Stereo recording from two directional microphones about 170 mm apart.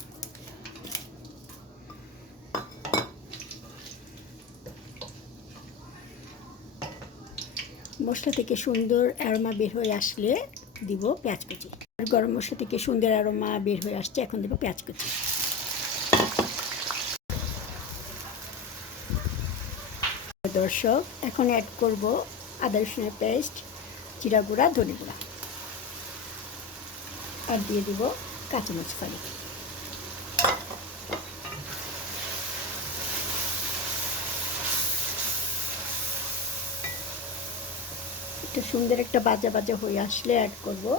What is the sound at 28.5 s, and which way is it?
Speech, 40° left (ahead or behind).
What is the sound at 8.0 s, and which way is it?
Speech, 50° left (ahead or behind).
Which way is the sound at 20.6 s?
50° left (ahead or behind).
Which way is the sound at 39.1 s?
45° left (ahead or behind).